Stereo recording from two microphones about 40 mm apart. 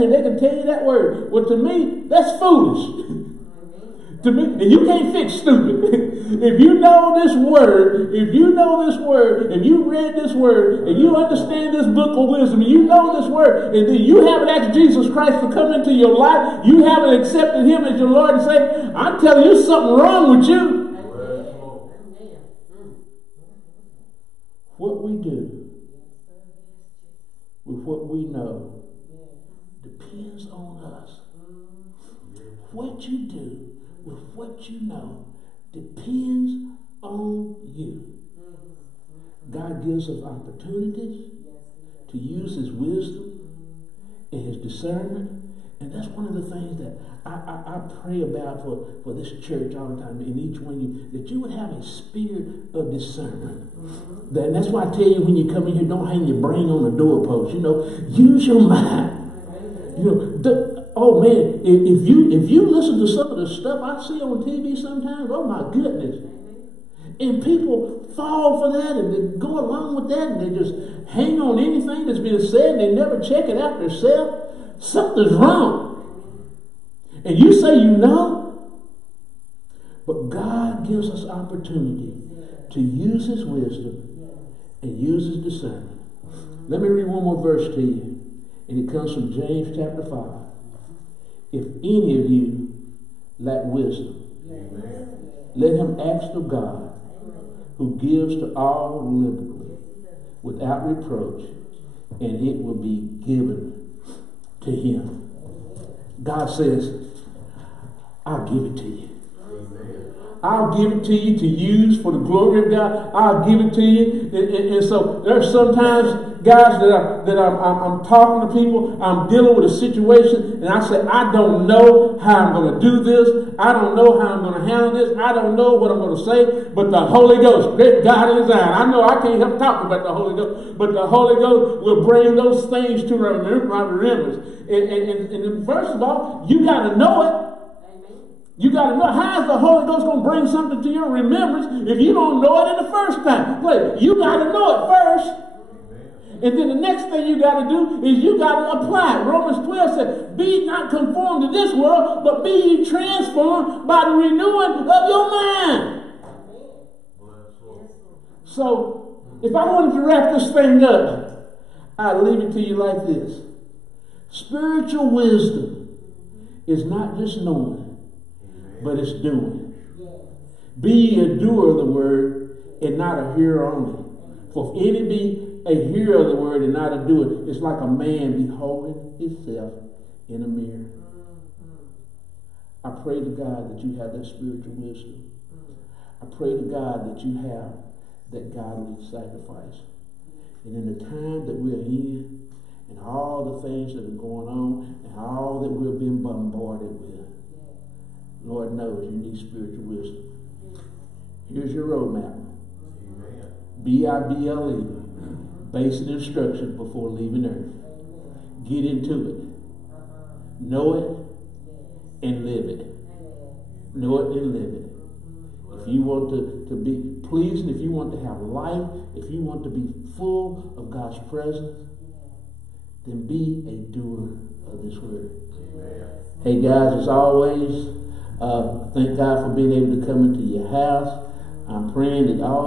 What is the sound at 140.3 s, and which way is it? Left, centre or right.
A man's voice, centre.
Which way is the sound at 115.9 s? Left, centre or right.
Centre.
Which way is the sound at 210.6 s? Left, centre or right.
Centre.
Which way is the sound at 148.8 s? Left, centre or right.
Right.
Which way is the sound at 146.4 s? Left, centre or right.
Centre.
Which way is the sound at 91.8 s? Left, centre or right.
Centre.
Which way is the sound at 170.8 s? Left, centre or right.
Centre.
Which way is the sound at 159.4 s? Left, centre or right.
Right.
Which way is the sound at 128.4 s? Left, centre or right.
Right.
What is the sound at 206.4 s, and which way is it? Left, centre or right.
Mantra, centre.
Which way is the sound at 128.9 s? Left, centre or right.
Centre.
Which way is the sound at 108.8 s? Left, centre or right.
Centre.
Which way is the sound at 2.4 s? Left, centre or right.
Centre.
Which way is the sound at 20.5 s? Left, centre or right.
Centre.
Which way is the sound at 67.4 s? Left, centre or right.
Centre.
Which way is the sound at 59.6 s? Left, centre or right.
Centre.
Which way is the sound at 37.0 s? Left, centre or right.
Centre.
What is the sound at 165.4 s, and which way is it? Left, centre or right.
A man's voice, centre.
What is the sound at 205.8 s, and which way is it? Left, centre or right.
Speech, centre.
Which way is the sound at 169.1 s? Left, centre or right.
Centre.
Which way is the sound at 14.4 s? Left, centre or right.
Right.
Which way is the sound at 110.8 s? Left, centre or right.
Centre.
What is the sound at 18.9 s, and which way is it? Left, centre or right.
Speech, right.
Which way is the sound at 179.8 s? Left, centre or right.
Centre.